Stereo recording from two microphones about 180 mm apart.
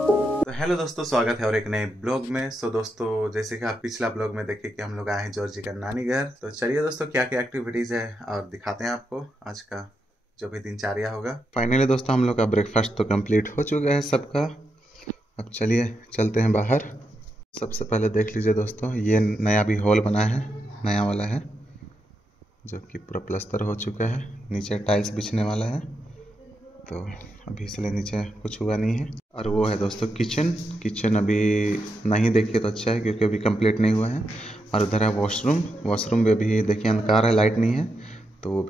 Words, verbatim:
तो हेलो दोस्तों, स्वागत है और एक नए ब्लॉग में। सो दोस्तों, जैसे कि आप पिछला ब्लॉग में देखे कि हम लोग आए हैं जॉर्जी का नानी घर। तो चलिए दोस्तों, क्या क्या एक्टिविटीज है और दिखाते हैं आपको आज का जो भी दिनचर्या होगा। फाइनली दोस्तों, हम लोग का ब्रेकफास्ट तो कंप्लीट हो चुका है सबका। अब चलिए चलते हैं बाहर। सबसे पहले देख लीजिए दोस्तों, ये नया भी हॉल बना है, नया वाला है जो कि पूरा प्लास्टर हो चुका है। नीचे टाइल्स बिछने वाला है, तो अभी इसलिए नीचे कुछ हुआ नहीं है। और वो है दोस्तों किचन। किचन अभी नहीं देखिए तो अच्छा है, क्योंकि अभी कंप्लीट नहीं हुआ है। और उधर है वॉशरूम। वॉशरूम में भी देखिए अंधकार है, लाइट नहीं है, तो वो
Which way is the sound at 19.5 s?
45° left (ahead or behind).